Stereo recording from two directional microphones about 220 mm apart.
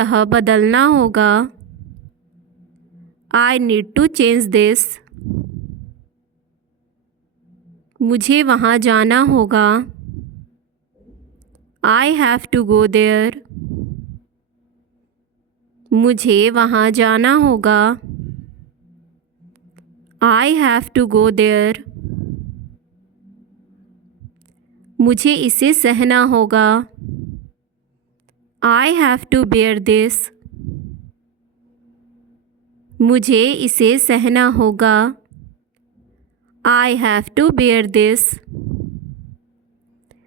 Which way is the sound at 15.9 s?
60° right (ahead or behind).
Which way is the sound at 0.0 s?
60° right (ahead or behind).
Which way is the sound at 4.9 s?
75° right (ahead or behind).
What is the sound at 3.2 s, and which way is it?
Speech, 60° right (ahead or behind).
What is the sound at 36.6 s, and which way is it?
A woman's voice, 55° right (ahead or behind).